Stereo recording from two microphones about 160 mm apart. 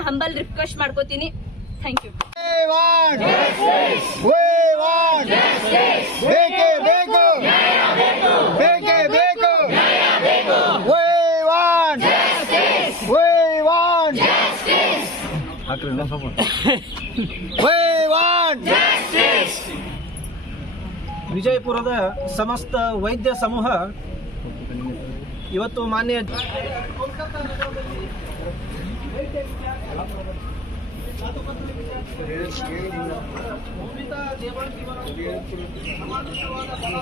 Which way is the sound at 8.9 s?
90° right.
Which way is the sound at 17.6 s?
35° right (ahead or behind).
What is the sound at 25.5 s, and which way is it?
Speech, centre (ahead or behind).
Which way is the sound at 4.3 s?
55° right (ahead or behind).